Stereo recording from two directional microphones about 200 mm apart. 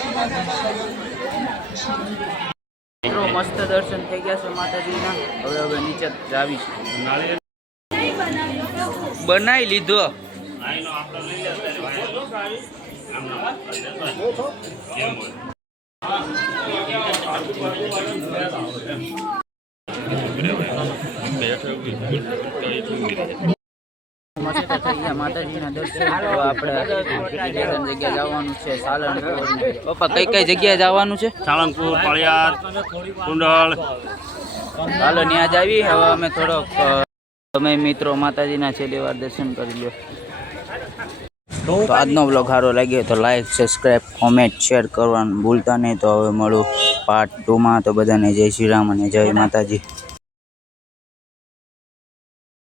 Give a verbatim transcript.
મસ્ત દર્શન થઈ ગયા છે માતાજીના. હવે હવે નીચે જાવીશું. બનાવી લીધો. માતાજીના દર્શન. આપણે જગ્યાએ જવાનું છે સાલંગપુર. પપ્પા કઈ કઈ જગ્યાએ જવાનું છે? સાળંગપુર, પાળિયાદ, કુંડળ. ચાલો ત્યાં જ આવી. હવે અમે થોડોક તમે મિત્રો માતાજીના છેલ્લી વાર દર્શન કરી લો. તો આજનો બ્લોગ સારો લાગ્યો તો લાઈક, સબસ્ક્રાઈબ, કોમેન્ટ, શેર કરવાનું ભૂલતા નહીં. તો હવે મળું પાર્ટ ટુમાં. તો બધાને જય શ્રી રામ અને જય માતાજી.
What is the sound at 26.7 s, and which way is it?
Speech, 5° left (ahead or behind).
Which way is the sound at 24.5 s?
15° left (ahead or behind).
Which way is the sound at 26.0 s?
50° left (ahead or behind).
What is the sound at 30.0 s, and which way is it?
Speech, centre (ahead or behind).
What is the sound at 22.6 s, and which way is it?
Speech, 40° right (ahead or behind).